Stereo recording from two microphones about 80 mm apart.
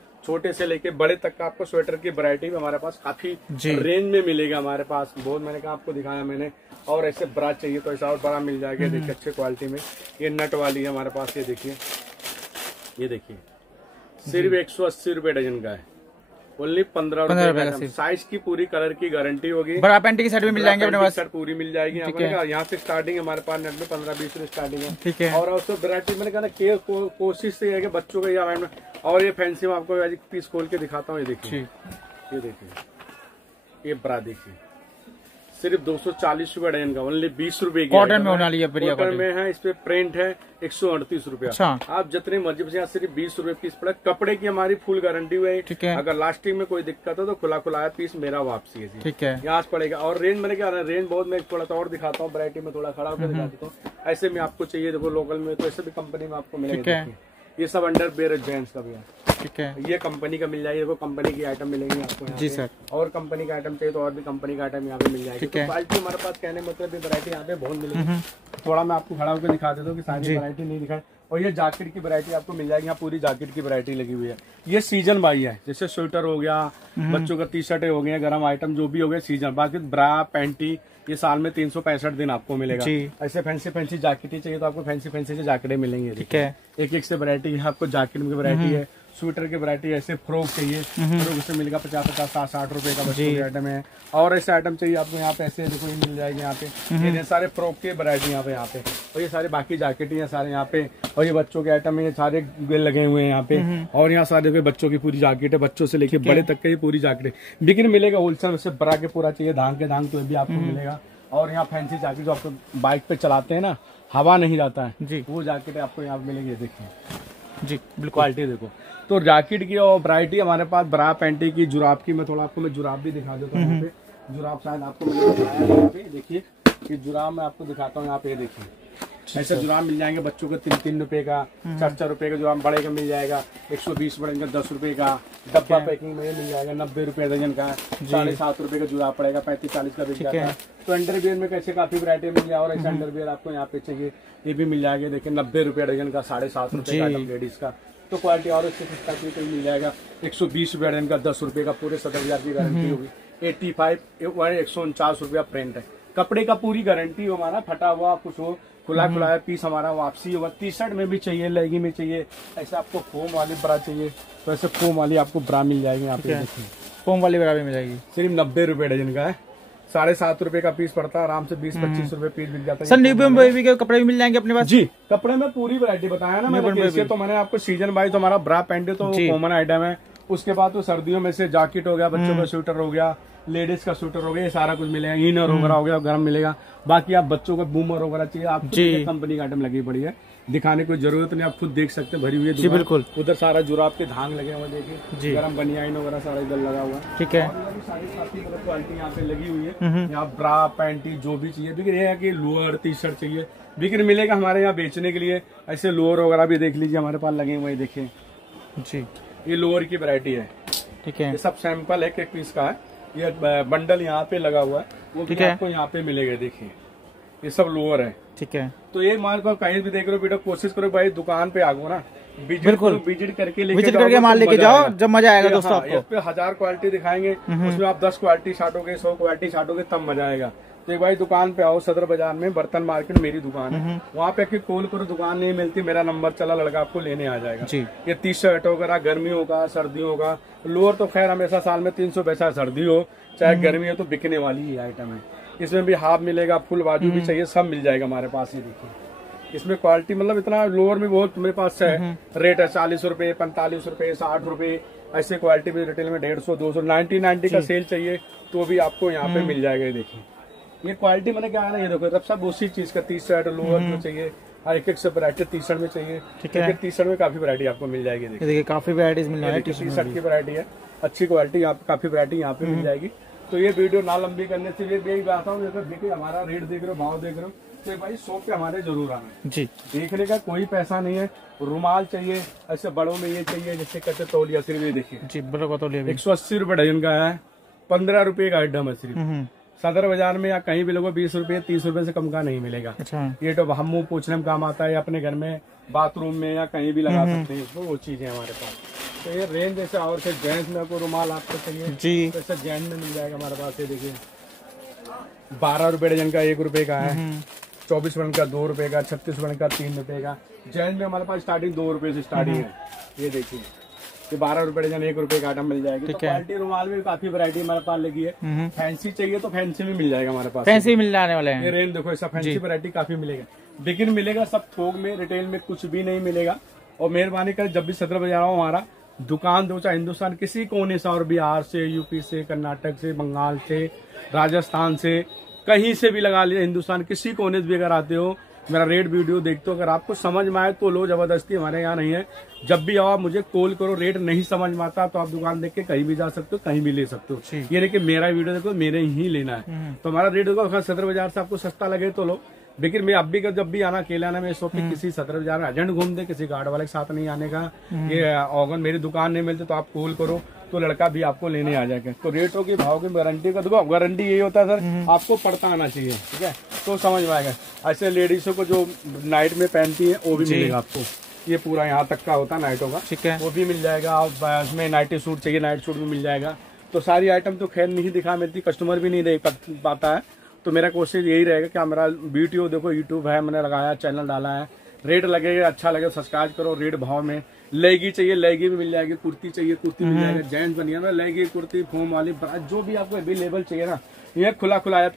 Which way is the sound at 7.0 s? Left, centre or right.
Centre.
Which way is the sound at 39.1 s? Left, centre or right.
Right.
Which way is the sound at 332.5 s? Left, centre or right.
Right.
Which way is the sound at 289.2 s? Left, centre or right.
Centre.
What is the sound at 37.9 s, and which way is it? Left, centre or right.
A man's voice, centre.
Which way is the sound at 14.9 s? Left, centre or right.
Centre.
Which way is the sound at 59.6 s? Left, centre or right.
Centre.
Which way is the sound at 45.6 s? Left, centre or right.
Centre.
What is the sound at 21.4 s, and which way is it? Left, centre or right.
Speech, centre.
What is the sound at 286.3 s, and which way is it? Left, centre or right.
Speech, centre.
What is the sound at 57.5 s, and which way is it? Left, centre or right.
Speech, right.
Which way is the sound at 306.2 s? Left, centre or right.
Centre.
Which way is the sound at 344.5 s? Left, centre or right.
Centre.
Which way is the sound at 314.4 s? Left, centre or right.
Right.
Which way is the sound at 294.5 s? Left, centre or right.
Right.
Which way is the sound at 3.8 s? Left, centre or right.
Centre.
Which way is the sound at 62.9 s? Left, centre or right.
Left.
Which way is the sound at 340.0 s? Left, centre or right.
Right.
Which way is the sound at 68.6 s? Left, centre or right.
Left.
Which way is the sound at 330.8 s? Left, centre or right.
Centre.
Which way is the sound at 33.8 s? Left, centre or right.
Centre.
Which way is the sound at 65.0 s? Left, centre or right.
Centre.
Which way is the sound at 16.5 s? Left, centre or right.
Right.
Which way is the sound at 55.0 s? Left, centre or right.
Right.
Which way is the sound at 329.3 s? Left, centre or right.
Centre.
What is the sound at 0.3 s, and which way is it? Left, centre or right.
Speech, right.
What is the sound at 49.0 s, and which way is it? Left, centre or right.
Speech, centre.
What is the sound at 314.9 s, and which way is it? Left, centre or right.
Speech, right.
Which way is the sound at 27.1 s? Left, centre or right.
Right.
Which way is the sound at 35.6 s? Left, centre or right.
Right.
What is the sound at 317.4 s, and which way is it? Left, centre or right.
Speech, left.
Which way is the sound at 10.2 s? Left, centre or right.
Centre.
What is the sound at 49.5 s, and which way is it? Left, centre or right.
Speech, centre.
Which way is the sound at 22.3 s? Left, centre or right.
Centre.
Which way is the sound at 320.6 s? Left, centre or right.
Centre.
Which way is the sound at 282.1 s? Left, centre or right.
Right.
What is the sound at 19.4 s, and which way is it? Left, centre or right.
Speech, right.